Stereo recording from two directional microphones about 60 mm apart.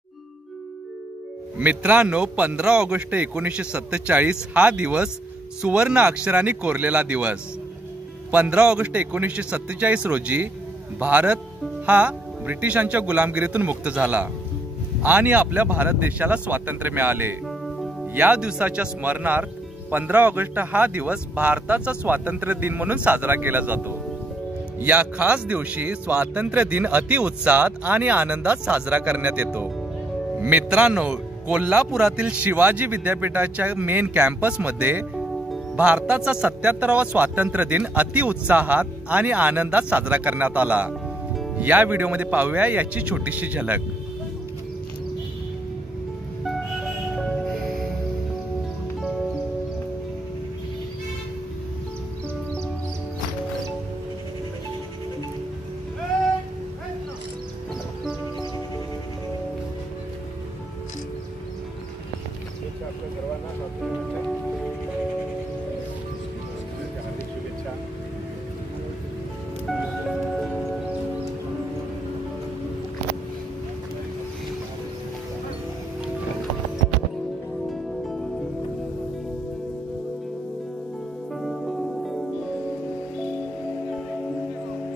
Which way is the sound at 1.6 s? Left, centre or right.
Right.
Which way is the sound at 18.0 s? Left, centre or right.
Right.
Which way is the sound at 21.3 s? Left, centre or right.
Right.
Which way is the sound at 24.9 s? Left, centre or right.
Right.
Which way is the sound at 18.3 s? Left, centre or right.
Centre.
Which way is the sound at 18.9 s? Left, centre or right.
Right.